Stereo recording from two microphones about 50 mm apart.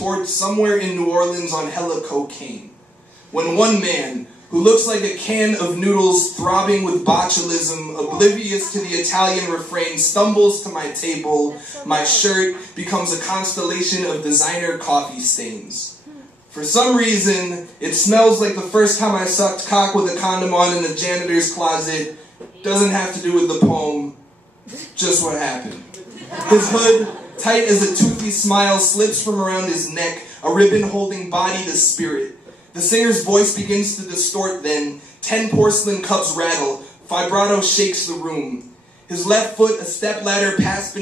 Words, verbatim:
somewhere in New Orleans on hella cocaine, when one man, who looks like a can of noodles throbbing with botulism, oblivious to the Italian refrain, stumbles to my table, my shirt becomes a constellation of designer coffee stains. For some reason, it smells like the first time I sucked cock with a condom on in the janitor's closet. Doesn't have to do with the poem, just what happened. His hood, tight as a toothy smile, slips from around his neck, a ribbon holding body to spirit. The singer's voice begins to distort then. Ten porcelain cups rattle. Vibrato shakes the room. His left foot a stepladder past beneath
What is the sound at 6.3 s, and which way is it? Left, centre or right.
A man's voice, left.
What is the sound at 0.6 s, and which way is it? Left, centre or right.
A man's voice, centre.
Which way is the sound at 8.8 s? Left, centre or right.
Centre.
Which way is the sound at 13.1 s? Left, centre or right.
Centre.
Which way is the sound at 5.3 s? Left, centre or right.
Centre.